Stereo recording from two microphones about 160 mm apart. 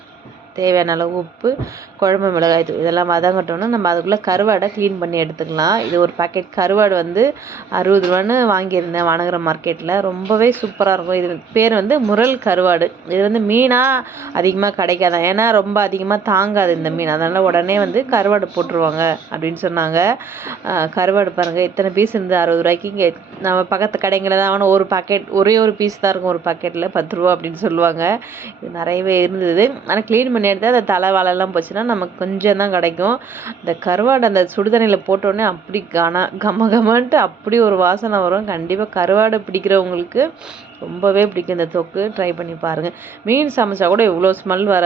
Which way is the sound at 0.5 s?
20° right (ahead or behind).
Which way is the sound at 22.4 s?
10° right (ahead or behind).